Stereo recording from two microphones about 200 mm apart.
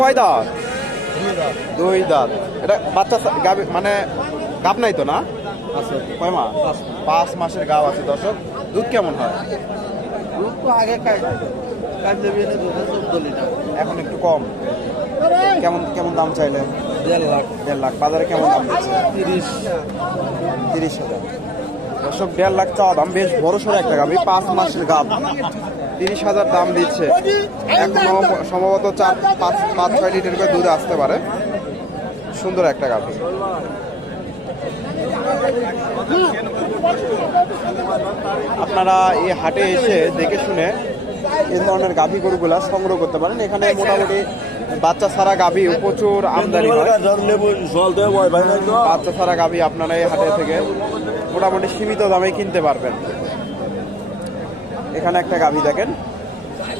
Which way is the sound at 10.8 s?
45° right (ahead or behind).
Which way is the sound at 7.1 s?
5° right (ahead or behind).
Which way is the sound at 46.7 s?
35° left (ahead or behind).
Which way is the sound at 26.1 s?
5° right (ahead or behind).